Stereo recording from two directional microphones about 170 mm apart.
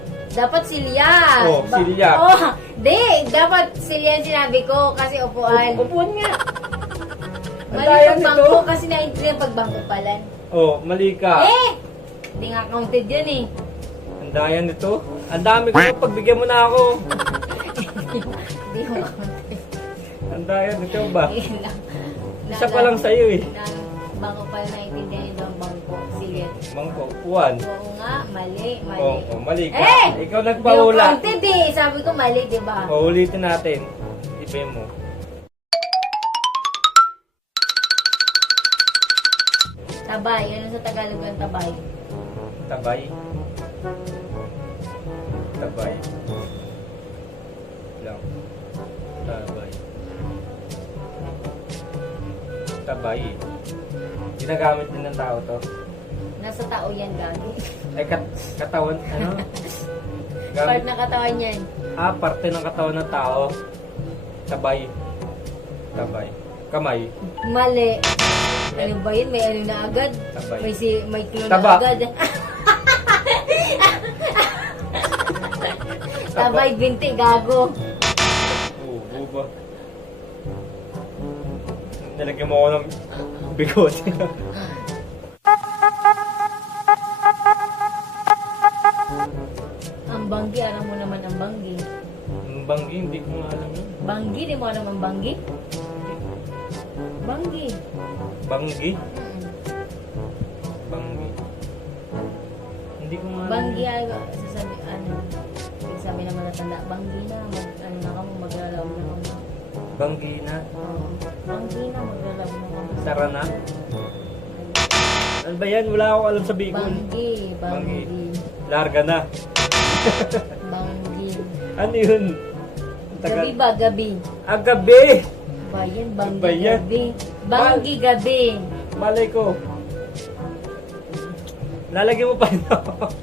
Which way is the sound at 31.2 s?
15° right (ahead or behind).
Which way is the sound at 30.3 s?
10° left (ahead or behind).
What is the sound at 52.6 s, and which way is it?
Music, 5° left (ahead or behind).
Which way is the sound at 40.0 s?
15° right (ahead or behind).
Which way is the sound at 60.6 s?
15° right (ahead or behind).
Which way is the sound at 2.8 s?
20° right (ahead or behind).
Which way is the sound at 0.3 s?
15° right (ahead or behind).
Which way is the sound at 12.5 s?
10° right (ahead or behind).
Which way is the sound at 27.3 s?
5° left (ahead or behind).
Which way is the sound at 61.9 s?
15° left (ahead or behind).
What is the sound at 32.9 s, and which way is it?
Speech, 15° left (ahead or behind).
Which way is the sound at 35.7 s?
Centre (ahead or behind).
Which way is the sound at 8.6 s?
15° right (ahead or behind).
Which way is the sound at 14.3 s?
15° left (ahead or behind).